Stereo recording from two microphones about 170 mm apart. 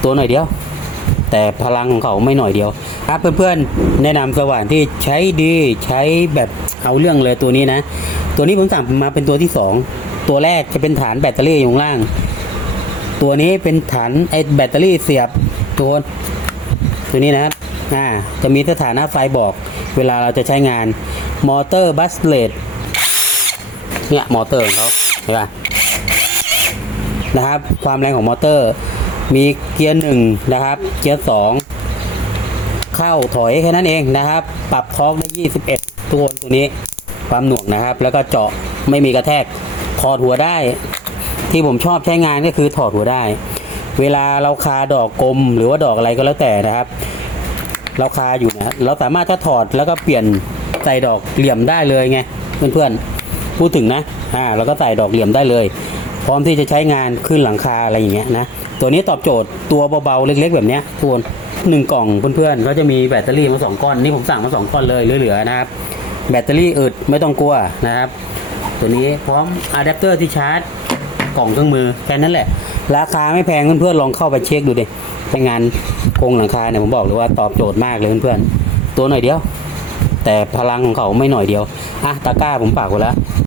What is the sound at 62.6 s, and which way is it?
Speech, 80° left.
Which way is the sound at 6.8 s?
90° left.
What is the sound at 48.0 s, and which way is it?
Speech, 45° left (ahead or behind).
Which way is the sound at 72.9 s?
45° left (ahead or behind).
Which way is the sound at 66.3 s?
60° left (ahead or behind).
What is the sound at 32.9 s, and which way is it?
Speech, 45° left (ahead or behind).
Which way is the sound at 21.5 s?
45° left (ahead or behind).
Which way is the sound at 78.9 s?
35° left (ahead or behind).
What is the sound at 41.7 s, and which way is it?
Speech, 35° left (ahead or behind).